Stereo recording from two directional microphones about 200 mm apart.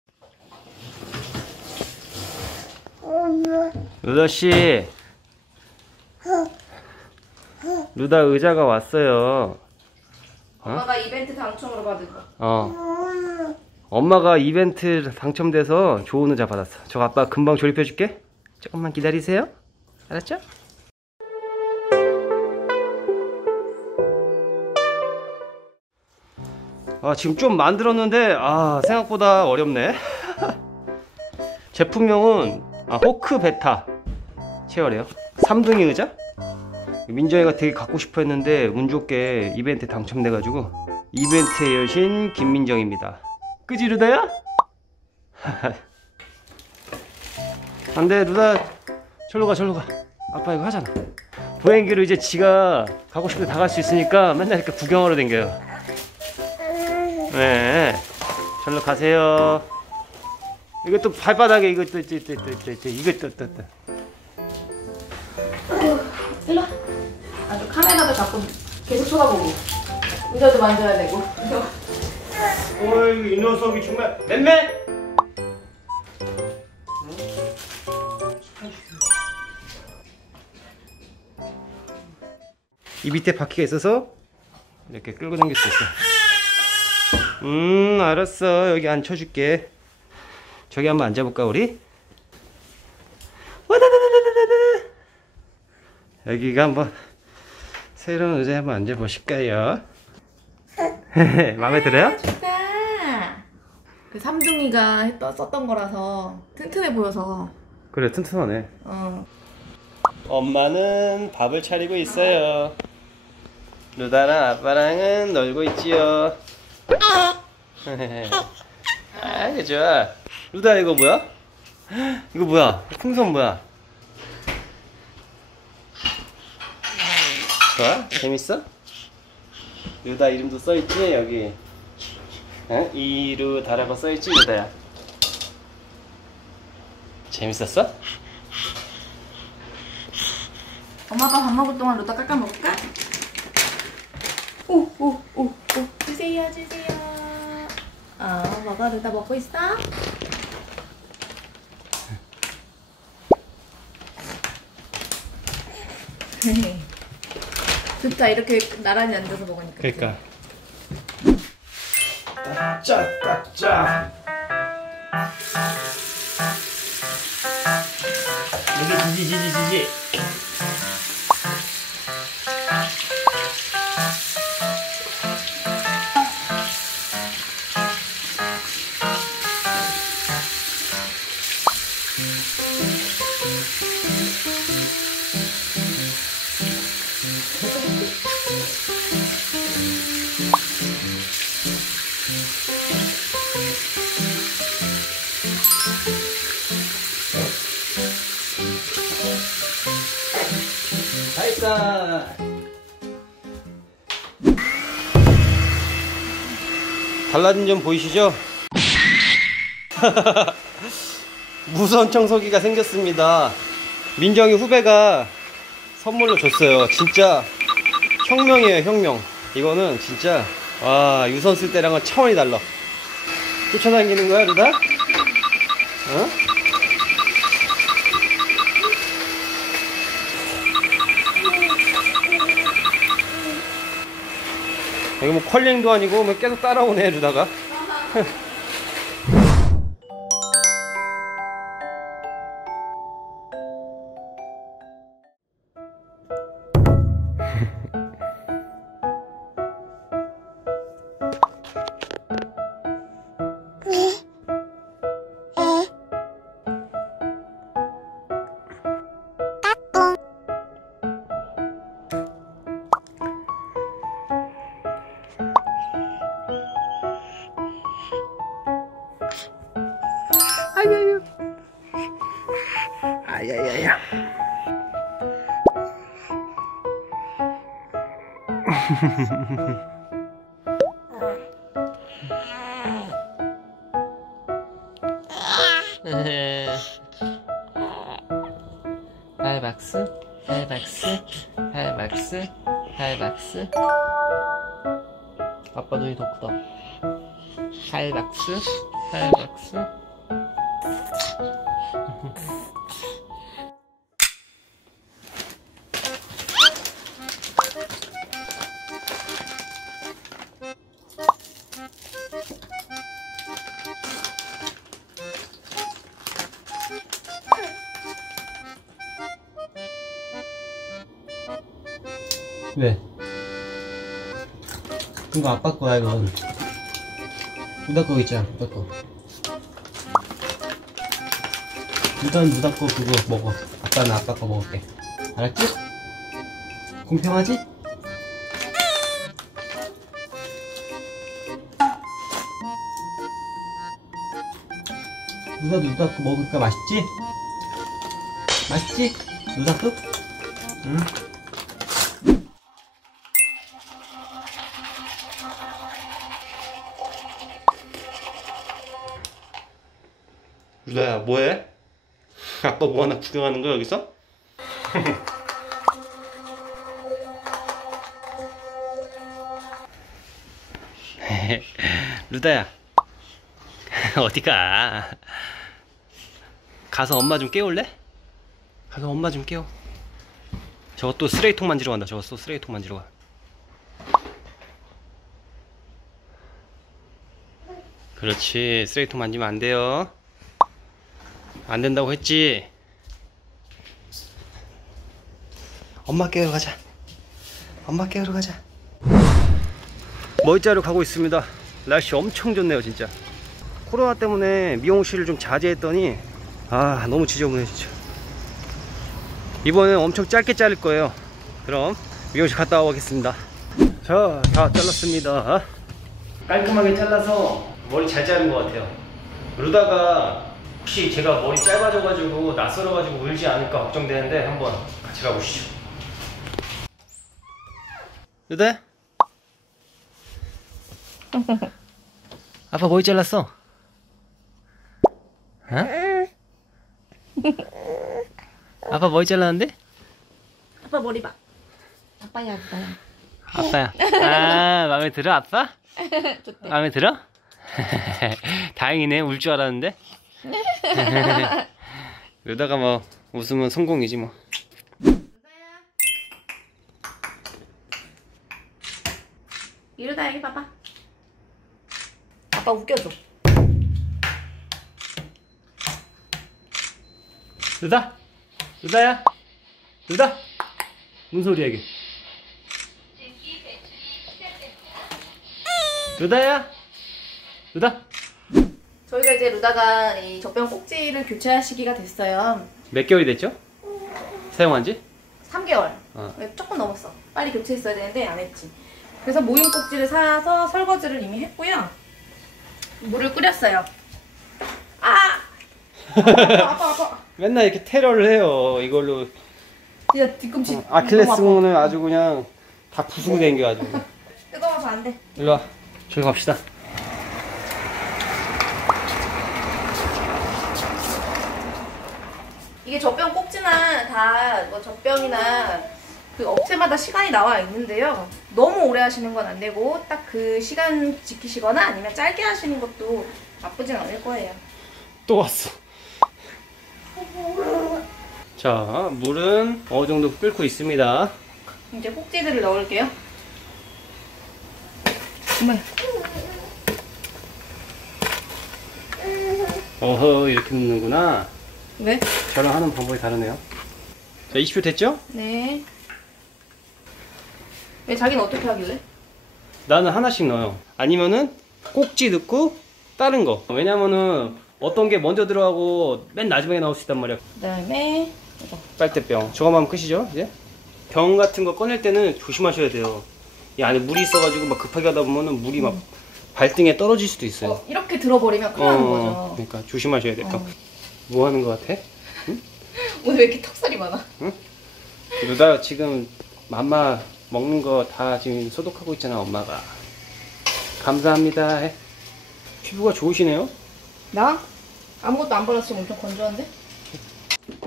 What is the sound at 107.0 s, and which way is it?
A woman's voice, 25° right (ahead or behind).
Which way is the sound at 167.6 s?
Centre (ahead or behind).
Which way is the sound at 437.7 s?
10° right (ahead or behind).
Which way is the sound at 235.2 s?
5° right (ahead or behind).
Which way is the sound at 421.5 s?
Centre (ahead or behind).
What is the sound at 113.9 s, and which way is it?
Speech, 5° left (ahead or behind).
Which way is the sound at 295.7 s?
5° right (ahead or behind).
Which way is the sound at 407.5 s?
5° right (ahead or behind).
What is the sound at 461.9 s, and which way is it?
Cap gun, 15° right (ahead or behind).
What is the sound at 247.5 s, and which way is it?
Music, 10° right (ahead or behind).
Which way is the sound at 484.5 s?
Centre (ahead or behind).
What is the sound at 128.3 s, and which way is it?
Speech, 15° left (ahead or behind).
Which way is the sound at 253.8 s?
15° right (ahead or behind).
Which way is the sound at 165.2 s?
Centre (ahead or behind).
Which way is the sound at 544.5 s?
Centre (ahead or behind).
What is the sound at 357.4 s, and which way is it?
Plop, centre (ahead or behind).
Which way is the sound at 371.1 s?
5° right (ahead or behind).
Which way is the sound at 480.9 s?
15° left (ahead or behind).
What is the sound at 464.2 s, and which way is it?
Music, centre (ahead or behind).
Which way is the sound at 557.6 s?
30° left (ahead or behind).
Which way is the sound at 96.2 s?
Centre (ahead or behind).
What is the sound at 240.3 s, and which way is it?
Glockenspiel, centre (ahead or behind).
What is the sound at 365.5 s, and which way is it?
Plop, 5° right (ahead or behind).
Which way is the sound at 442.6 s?
5° right (ahead or behind).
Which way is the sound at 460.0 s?
20° right (ahead or behind).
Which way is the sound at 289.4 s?
10° left (ahead or behind).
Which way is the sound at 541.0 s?
15° left (ahead or behind).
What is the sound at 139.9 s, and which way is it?
Wheeze, 10° right (ahead or behind).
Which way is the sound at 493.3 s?
50° left (ahead or behind).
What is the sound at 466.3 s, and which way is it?
Camera, 35° right (ahead or behind).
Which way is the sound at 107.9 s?
15° right (ahead or behind).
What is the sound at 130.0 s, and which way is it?
Speech, 35° left (ahead or behind).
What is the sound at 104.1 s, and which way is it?
Speech, 60° right (ahead or behind).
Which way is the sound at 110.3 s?
35° right (ahead or behind).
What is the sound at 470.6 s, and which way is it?
Ping, 10° right (ahead or behind).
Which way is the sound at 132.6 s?
20° left (ahead or behind).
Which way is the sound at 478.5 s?
Centre (ahead or behind).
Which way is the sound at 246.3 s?
10° left (ahead or behind).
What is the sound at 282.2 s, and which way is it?
Wail, 15° right (ahead or behind).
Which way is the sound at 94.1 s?
Centre (ahead or behind).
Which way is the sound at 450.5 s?
25° right (ahead or behind).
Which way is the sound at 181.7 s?
5° right (ahead or behind).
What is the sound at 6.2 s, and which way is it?
Babbling, centre (ahead or behind).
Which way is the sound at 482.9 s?
Centre (ahead or behind).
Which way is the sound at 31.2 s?
15° left (ahead or behind).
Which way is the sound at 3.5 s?
5° right (ahead or behind).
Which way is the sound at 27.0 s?
Centre (ahead or behind).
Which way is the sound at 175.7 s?
Centre (ahead or behind).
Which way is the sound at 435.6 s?
5° right (ahead or behind).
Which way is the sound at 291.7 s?
10° left (ahead or behind).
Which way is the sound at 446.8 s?
5° right (ahead or behind).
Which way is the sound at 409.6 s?
Centre (ahead or behind).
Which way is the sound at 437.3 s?
30° right (ahead or behind).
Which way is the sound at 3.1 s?
5° right (ahead or behind).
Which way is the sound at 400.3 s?
Centre (ahead or behind).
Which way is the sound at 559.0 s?
Centre (ahead or behind).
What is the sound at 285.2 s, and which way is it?
Music, 20° right (ahead or behind).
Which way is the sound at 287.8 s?
20° right (ahead or behind).